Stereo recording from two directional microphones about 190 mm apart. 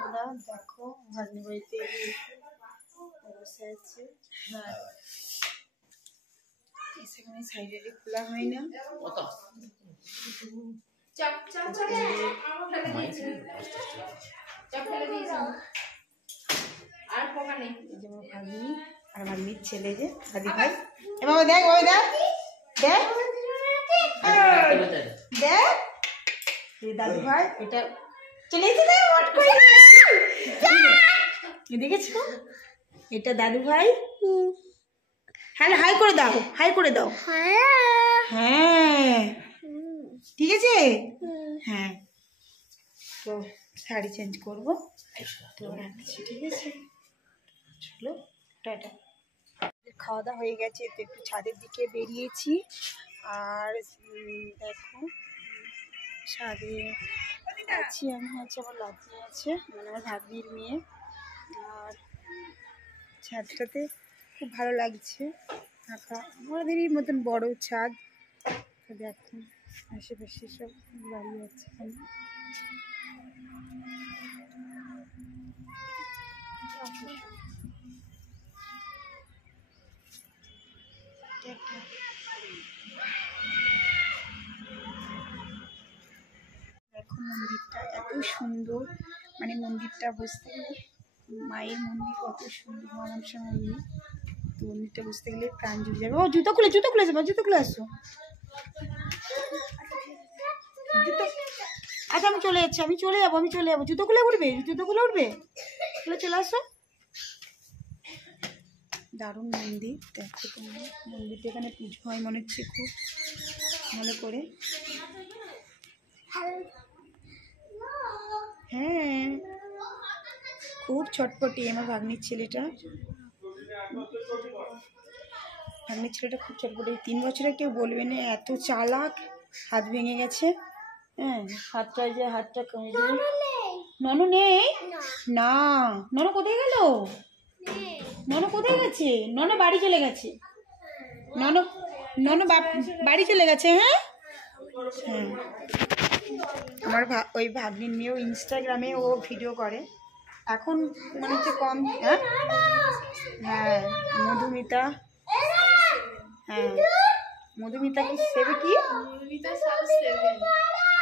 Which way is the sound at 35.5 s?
5° left (ahead or behind).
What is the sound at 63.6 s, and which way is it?
Speech, 25° right (ahead or behind).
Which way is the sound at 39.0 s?
5° left (ahead or behind).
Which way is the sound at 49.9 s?
Centre (ahead or behind).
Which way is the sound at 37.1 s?
20° right (ahead or behind).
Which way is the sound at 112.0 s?
25° right (ahead or behind).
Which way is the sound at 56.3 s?
Centre (ahead or behind).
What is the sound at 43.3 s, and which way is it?
Speech, 5° right (ahead or behind).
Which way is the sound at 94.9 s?
15° right (ahead or behind).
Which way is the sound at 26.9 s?
20° left (ahead or behind).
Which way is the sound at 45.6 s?
5° left (ahead or behind).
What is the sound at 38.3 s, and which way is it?
A woman's voice, 30° left (ahead or behind).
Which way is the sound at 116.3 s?
15° right (ahead or behind).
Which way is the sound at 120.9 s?
25° right (ahead or behind).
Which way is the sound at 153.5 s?
5° right (ahead or behind).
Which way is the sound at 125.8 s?
25° right (ahead or behind).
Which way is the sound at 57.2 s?
65° right (ahead or behind).